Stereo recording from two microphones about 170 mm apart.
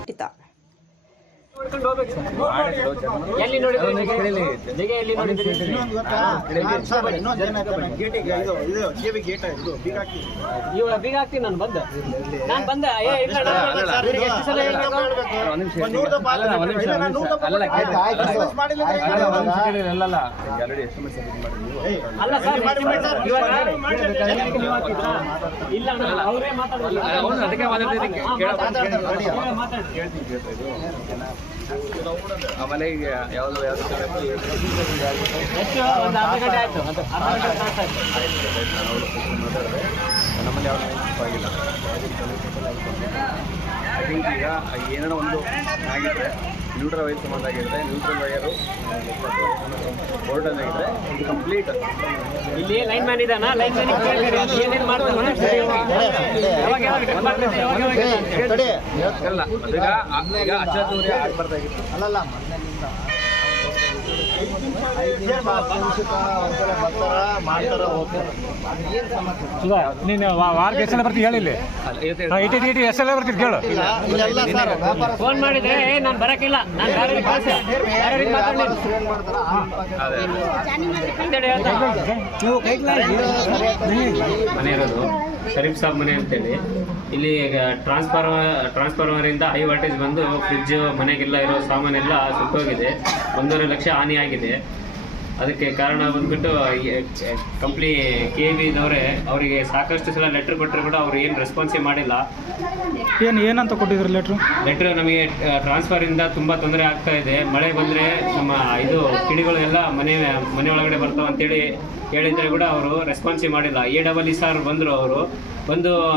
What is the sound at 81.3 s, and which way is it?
Speech, 15° left (ahead or behind).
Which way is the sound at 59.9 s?
10° left (ahead or behind).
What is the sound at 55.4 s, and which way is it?
A man's voice, 20° left (ahead or behind).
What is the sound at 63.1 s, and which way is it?
Vehicle, 85° left.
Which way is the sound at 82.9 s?
20° left (ahead or behind).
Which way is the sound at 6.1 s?
15° left (ahead or behind).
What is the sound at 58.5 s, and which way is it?
A man's voice, 25° left (ahead or behind).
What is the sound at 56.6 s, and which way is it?
Speech, 10° left (ahead or behind).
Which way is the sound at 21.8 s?
15° left (ahead or behind).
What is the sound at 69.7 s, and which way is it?
Speech, 30° left (ahead or behind).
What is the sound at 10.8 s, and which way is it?
A man's voice, 10° left (ahead or behind).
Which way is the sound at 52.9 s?
5° left (ahead or behind).